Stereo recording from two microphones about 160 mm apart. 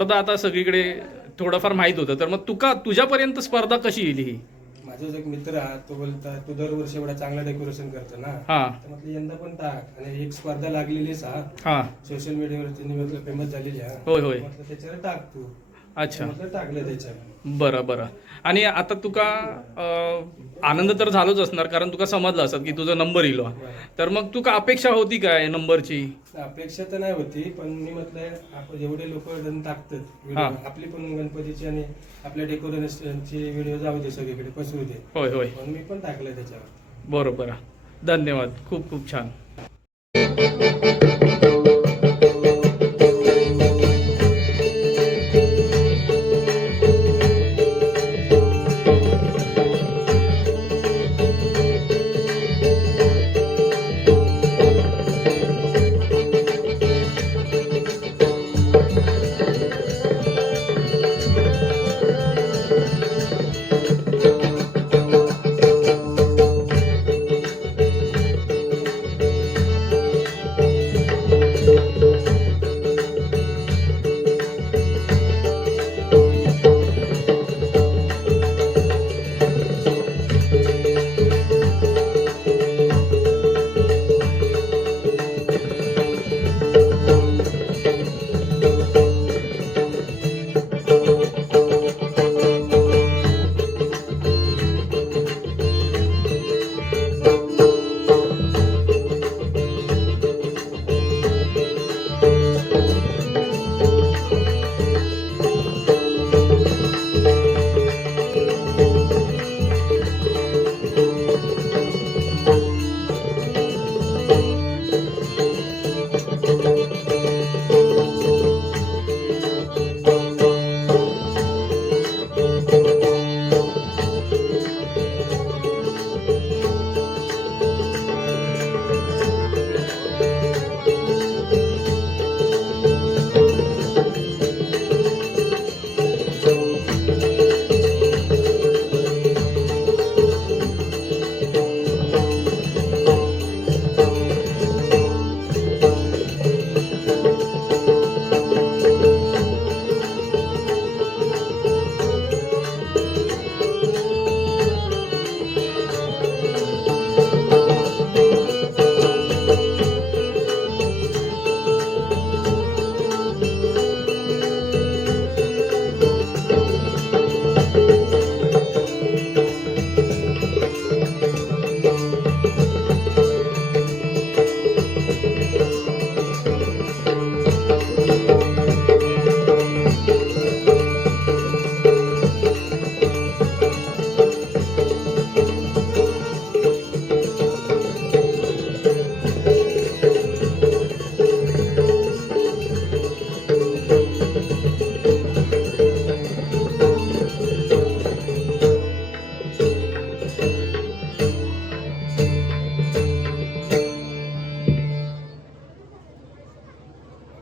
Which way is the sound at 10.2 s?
20° right (ahead or behind).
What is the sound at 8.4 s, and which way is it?
A man's voice, 5° left (ahead or behind).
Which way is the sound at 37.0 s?
5° left (ahead or behind).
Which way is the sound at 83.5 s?
Centre (ahead or behind).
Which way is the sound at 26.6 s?
20° right (ahead or behind).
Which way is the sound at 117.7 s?
Centre (ahead or behind).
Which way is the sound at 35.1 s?
5° left (ahead or behind).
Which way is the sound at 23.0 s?
Centre (ahead or behind).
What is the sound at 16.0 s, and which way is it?
A man's voice, centre (ahead or behind).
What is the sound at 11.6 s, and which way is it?
A man's voice, 5° left (ahead or behind).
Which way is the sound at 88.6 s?
Centre (ahead or behind).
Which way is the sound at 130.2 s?
Centre (ahead or behind).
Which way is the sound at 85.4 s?
Centre (ahead or behind).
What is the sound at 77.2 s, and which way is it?
Music, centre (ahead or behind).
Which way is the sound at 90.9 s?
Centre (ahead or behind).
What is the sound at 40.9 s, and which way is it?
Music, centre (ahead or behind).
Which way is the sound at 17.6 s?
Centre (ahead or behind).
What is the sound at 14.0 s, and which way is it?
A man's voice, centre (ahead or behind).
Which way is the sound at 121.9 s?
Centre (ahead or behind).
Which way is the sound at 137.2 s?
40° right (ahead or behind).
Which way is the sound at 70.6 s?
Centre (ahead or behind).